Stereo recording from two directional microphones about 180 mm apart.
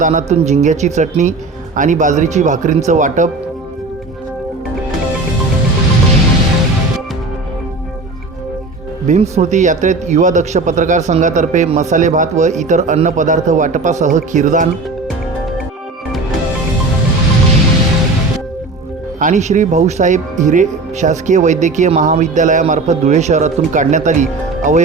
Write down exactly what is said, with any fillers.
दानातून झिंग्याची चटणी आणि बाजरीची भाकरींचं वाटप। भीमस्मृती यात्रेत युवा दक्ष पत्रकार संघातर्फे मसाले भात व इतर अन्न पदार्थ वाटपासह खीरदान आणि श्री भाऊसाहेब हिरे शासकीय वैद्यकीय महाविद्यालयामार्फत धुळे शहरातून काढण्यात आली अवयव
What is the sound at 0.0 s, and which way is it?
Speech, 45° right (ahead or behind).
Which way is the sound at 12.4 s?
40° right (ahead or behind).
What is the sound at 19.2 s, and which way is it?
Speech, 40° right (ahead or behind).